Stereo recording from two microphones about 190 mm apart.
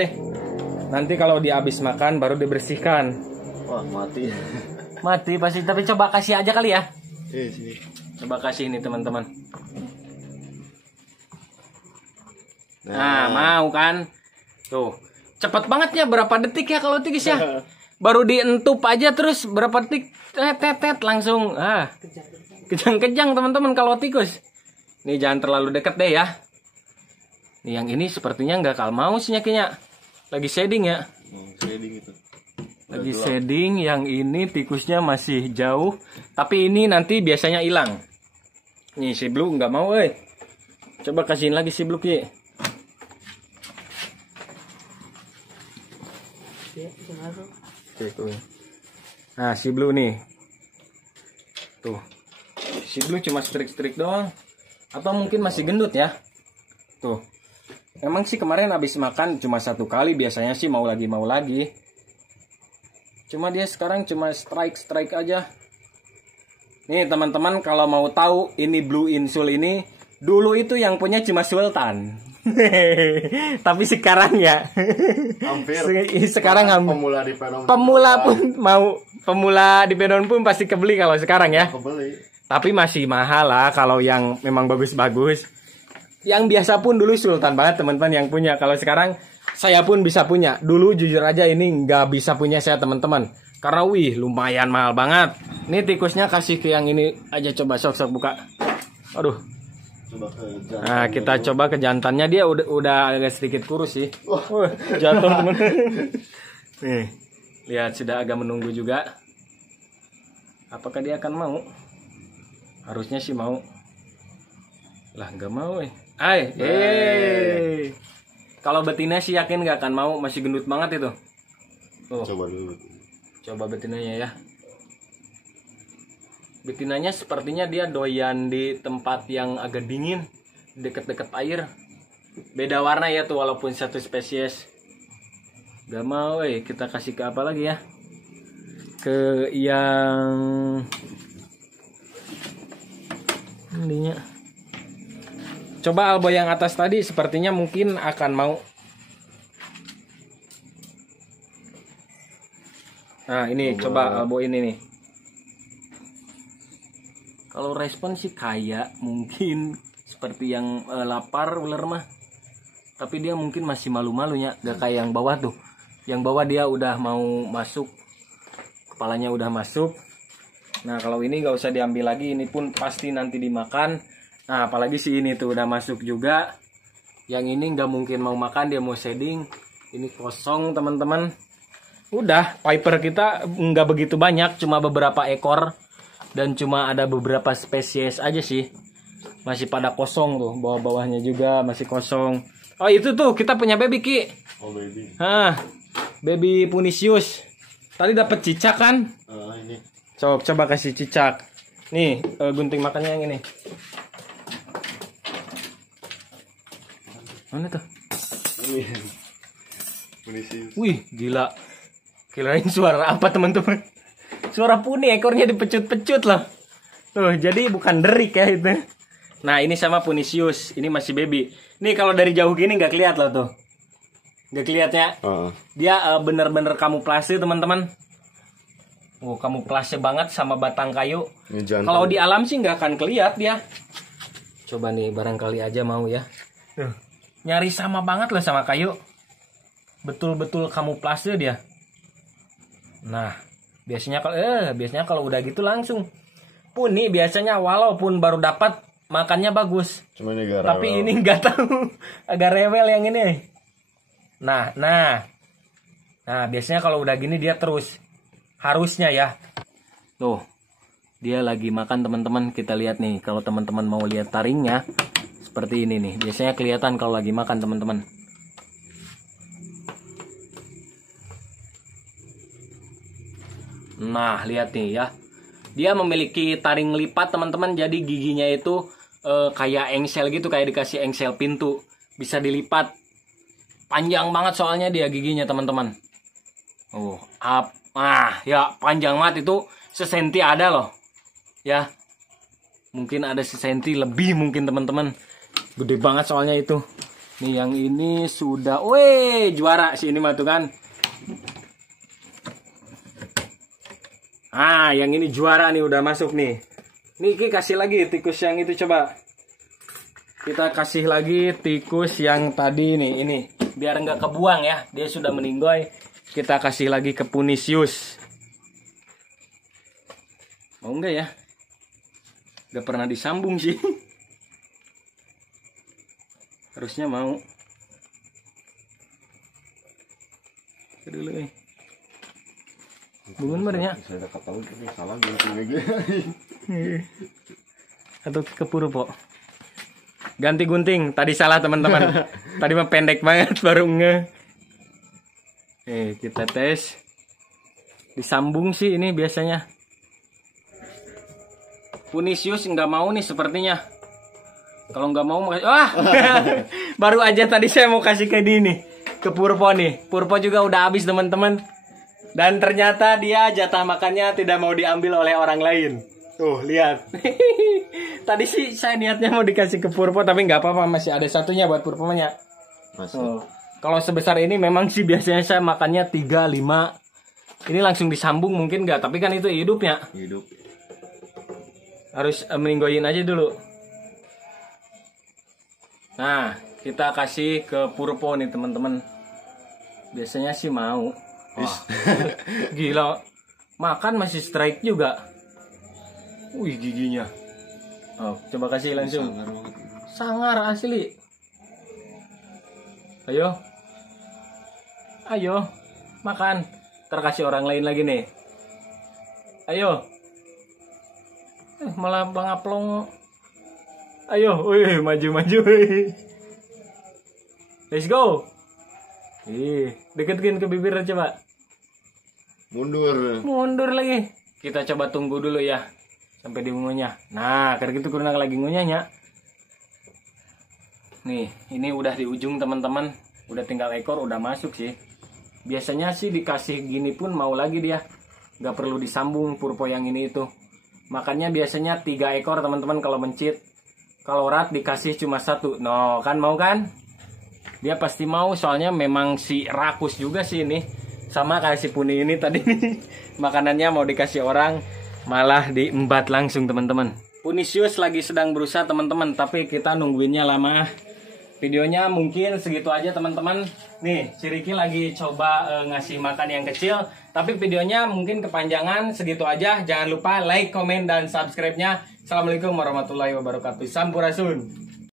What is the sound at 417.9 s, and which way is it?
Speech, 10° right (ahead or behind).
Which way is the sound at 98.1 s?
5° right (ahead or behind).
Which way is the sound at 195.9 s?
25° left (ahead or behind).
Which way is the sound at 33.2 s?
10° right (ahead or behind).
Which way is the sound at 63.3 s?
20° right (ahead or behind).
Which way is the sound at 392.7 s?
Centre (ahead or behind).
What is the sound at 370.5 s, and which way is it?
Speech, 10° left (ahead or behind).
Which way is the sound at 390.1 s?
15° left (ahead or behind).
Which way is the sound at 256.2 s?
15° right (ahead or behind).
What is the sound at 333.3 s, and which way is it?
Speech, 15° left (ahead or behind).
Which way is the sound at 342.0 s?
70° left (ahead or behind).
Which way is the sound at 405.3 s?
5° right (ahead or behind).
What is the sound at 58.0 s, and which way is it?
Speech, 15° right (ahead or behind).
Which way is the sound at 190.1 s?
20° right (ahead or behind).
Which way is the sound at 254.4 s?
15° right (ahead or behind).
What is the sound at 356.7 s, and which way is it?
Speech, centre (ahead or behind).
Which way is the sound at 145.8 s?
Centre (ahead or behind).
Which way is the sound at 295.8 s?
25° right (ahead or behind).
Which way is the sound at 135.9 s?
5° right (ahead or behind).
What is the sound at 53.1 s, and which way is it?
Speech, 10° right (ahead or behind).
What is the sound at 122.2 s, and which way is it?
Speech, 45° left (ahead or behind).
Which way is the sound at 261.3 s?
10° right (ahead or behind).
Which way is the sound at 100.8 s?
Centre (ahead or behind).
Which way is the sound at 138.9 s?
Centre (ahead or behind).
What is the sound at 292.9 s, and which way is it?
Speech, centre (ahead or behind).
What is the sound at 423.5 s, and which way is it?
Speech, 10° right (ahead or behind).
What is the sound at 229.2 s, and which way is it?
Speech, 5° right (ahead or behind).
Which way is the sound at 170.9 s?
5° right (ahead or behind).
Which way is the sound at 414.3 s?
10° right (ahead or behind).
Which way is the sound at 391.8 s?
55° left (ahead or behind).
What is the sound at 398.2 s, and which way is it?
A woman's voice, 15° left (ahead or behind).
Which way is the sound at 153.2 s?
5° right (ahead or behind).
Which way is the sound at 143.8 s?
5° right (ahead or behind).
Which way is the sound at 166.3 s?
15° right (ahead or behind).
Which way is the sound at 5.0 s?
15° right (ahead or behind).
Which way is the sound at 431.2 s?
5° right (ahead or behind).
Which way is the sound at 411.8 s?
5° right (ahead or behind).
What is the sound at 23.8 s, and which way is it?
Speech, 10° right (ahead or behind).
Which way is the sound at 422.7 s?
55° left (ahead or behind).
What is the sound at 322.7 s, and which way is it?
Speech, centre (ahead or behind).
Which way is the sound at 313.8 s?
10° left (ahead or behind).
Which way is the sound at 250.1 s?
35° left (ahead or behind).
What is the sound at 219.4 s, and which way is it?
Speech, centre (ahead or behind).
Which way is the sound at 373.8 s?
5° left (ahead or behind).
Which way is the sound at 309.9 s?
10° left (ahead or behind).